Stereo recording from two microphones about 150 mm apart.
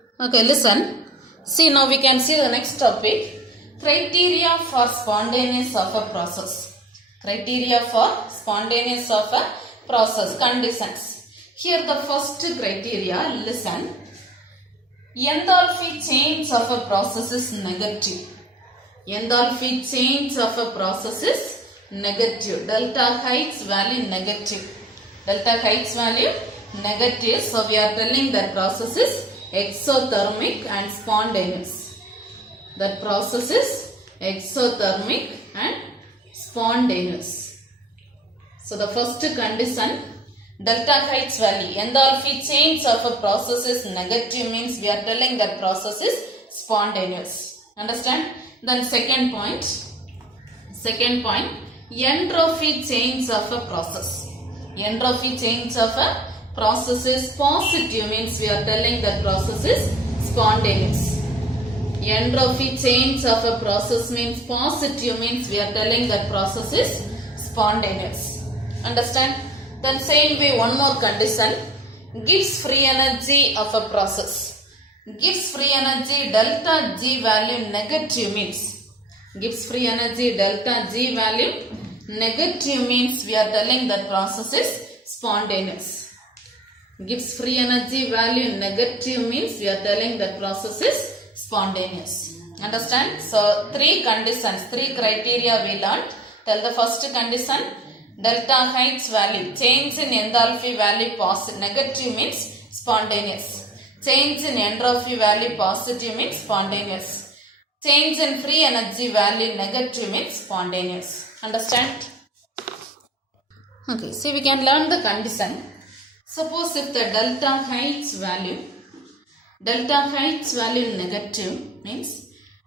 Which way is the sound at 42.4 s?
30° left (ahead or behind).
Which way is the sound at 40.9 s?
35° left (ahead or behind).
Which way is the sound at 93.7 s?
35° left (ahead or behind).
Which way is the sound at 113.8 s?
20° left (ahead or behind).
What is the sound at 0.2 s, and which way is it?
A woman's voice, 20° left (ahead or behind).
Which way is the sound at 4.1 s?
30° left (ahead or behind).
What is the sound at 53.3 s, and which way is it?
A woman's voice, 30° left (ahead or behind).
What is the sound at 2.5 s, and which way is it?
A woman's voice, 25° left (ahead or behind).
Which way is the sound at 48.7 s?
30° left (ahead or behind).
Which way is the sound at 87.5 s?
5° left (ahead or behind).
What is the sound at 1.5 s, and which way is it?
A woman's voice, 35° left (ahead or behind).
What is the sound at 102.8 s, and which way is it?
A woman's voice, 35° left (ahead or behind).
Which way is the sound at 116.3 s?
30° left (ahead or behind).